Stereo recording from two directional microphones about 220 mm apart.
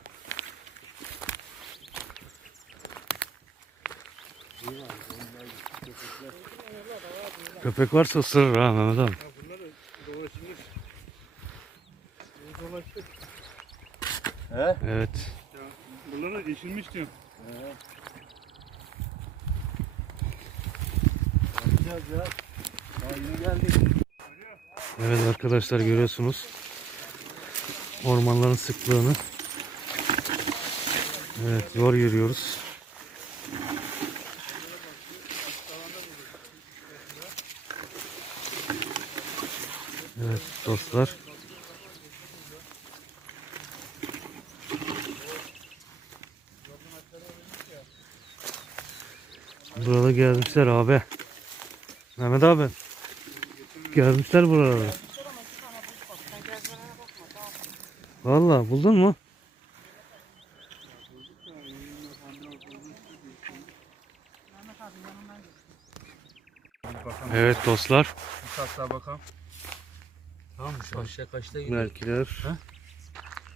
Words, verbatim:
Köpek varsa ısırır ha Mehmet abi. He? Evet. Ya, bunlar da eşilmiş diyor. He. Bakacağız ya. Daha yeni geldik. Evet arkadaşlar, görüyorsunuz ormanların sıklığını. Evet, zor yürüyoruz. Evet dostlar. Burada gelmişler abi. Mehmet abi. Gelmişler buralara. Vallahi buldun mu? Evet dostlar. Bir kat daha bakalım. Tamam mı? Şu aşağı kaçta gidiyor? Belkiler.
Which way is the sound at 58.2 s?
15° left (ahead or behind).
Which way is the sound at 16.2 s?
40° right (ahead or behind).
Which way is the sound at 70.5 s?
5° left (ahead or behind).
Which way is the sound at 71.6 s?
5° left (ahead or behind).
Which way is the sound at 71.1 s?
55° left (ahead or behind).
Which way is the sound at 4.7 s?
30° left (ahead or behind).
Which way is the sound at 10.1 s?
50° left (ahead or behind).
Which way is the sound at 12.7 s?
Centre (ahead or behind).